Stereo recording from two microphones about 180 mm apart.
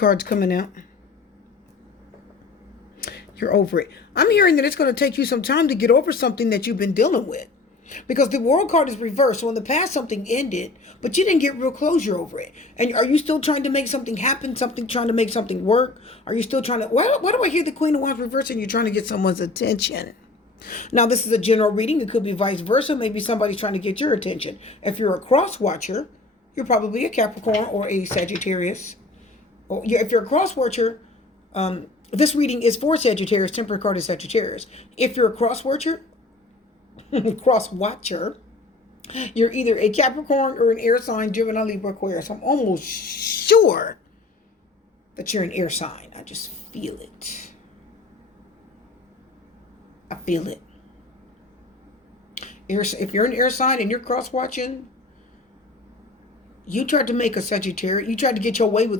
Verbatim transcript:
cards coming out. You're over it. I'm hearing that it's going to take you some time to get over something that you've been dealing with. Because the World card is reversed. So in the past, something ended, but you didn't get real closure over it. And are you still trying to make something happen? Something trying to make something work? Are you still trying to... Why, why do I hear the Queen of Wands reversed and you're trying to get someone's attention? Now, this is a general reading. It could be vice versa. Maybe somebody's trying to get your attention. If you're a cross watcher, you're probably a Capricorn or a Sagittarius. Or if you're a cross watcher, um, this reading is for Sagittarius. Temperance card is Sagittarius. If you're a cross watcher, cross watcher, you're either a Capricorn or an air sign, Gemini, Libra, Aquarius. I'm almost sure that you're an air sign. I just feel it. I feel it. If you're an air sign and you're cross watching, you tried to make a Sagittarius, you tried to get your way with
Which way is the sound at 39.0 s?
35° left (ahead or behind).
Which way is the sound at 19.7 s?
60° left (ahead or behind).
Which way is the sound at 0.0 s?
50° left (ahead or behind).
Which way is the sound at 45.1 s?
40° left (ahead or behind).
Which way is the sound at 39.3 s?
35° left (ahead or behind).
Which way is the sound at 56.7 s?
45° left (ahead or behind).